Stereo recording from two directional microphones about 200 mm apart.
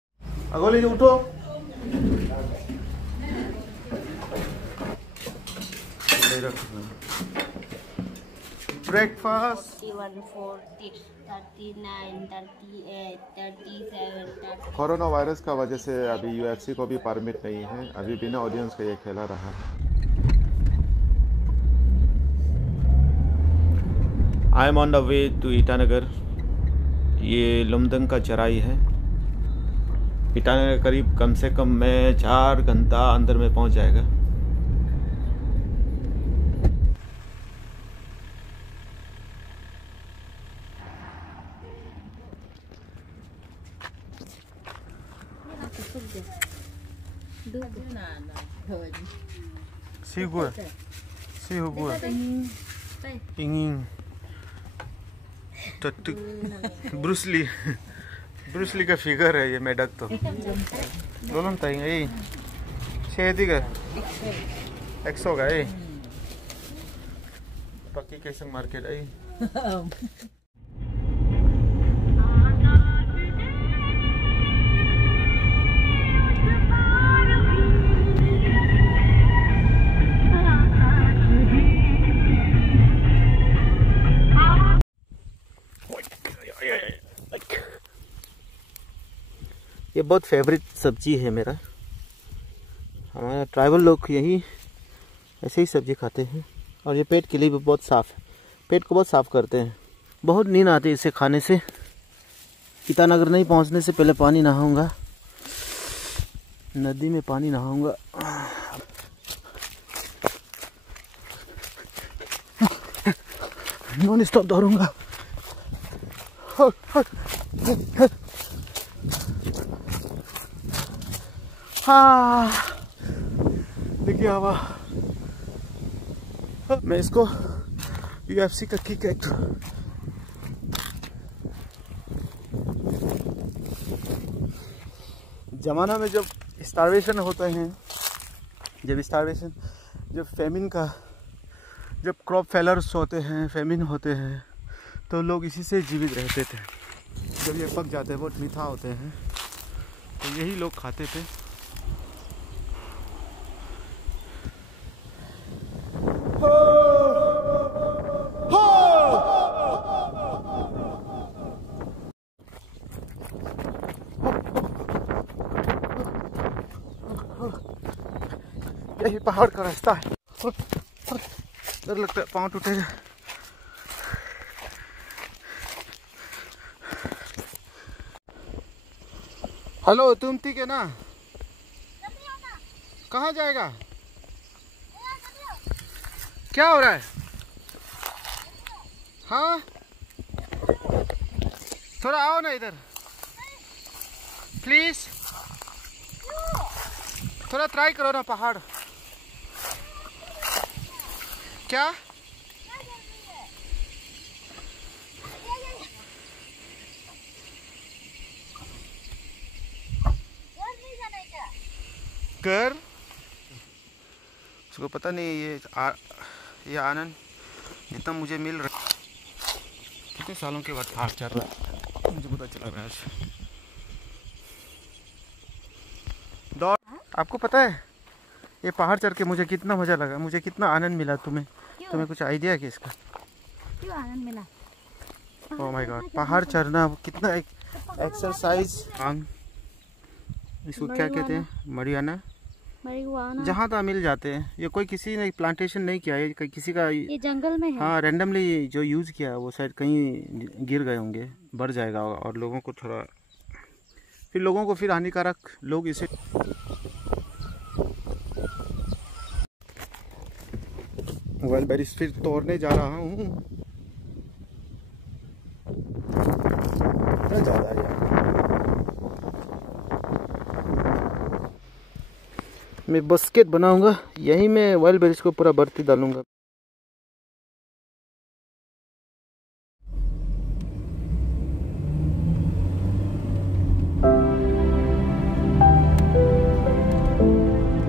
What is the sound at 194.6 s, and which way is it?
Speech, centre (ahead or behind).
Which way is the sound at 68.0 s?
10° left (ahead or behind).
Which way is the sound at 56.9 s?
Centre (ahead or behind).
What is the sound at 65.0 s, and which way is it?
Speech, 5° left (ahead or behind).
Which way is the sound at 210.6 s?
5° left (ahead or behind).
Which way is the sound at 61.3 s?
5° left (ahead or behind).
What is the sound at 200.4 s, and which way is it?
Dog, 15° left (ahead or behind).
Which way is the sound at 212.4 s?
5° right (ahead or behind).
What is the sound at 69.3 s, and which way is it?
Speech, 30° left (ahead or behind).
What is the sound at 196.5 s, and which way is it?
Boat, 10° left (ahead or behind).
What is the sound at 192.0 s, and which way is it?
Speech, centre (ahead or behind).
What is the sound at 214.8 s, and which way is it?
Speech, centre (ahead or behind).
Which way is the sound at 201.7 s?
Centre (ahead or behind).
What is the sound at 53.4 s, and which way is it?
Speech, 20° right (ahead or behind).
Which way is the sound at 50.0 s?
10° right (ahead or behind).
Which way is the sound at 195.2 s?
25° left (ahead or behind).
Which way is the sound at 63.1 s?
10° left (ahead or behind).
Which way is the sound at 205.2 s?
5° left (ahead or behind).